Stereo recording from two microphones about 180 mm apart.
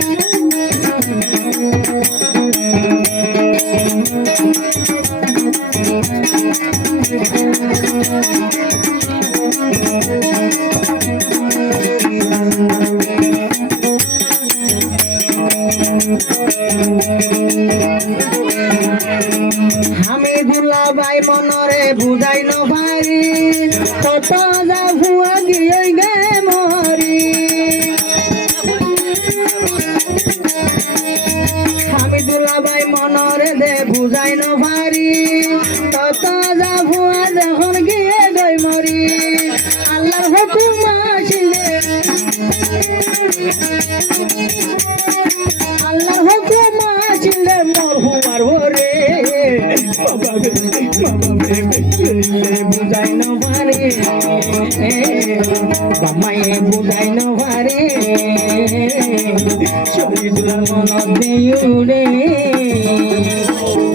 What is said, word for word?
দুলাভাই মনরে বুঝাই নপারি কত যা ভুয়া গিয়ে গে মরি আমি দুলাভাই মনরে দে বুঝাই নপারি কত যা ভুয়া যখন গিয়ে গই মরি আল্লাহর হুকুম আসিলে আল্লাহর হুকুম আসিলে মোর হুমার ভরে বুঝাই নপারে বামাইয়ে বুঝাই নপারে শরীর মন দিও রে।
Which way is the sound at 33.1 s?
50° right (ahead or behind).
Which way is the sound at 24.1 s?
50° right (ahead or behind).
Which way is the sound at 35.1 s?
50° right (ahead or behind).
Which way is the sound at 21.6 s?
50° right (ahead or behind).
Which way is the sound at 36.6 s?
55° right (ahead or behind).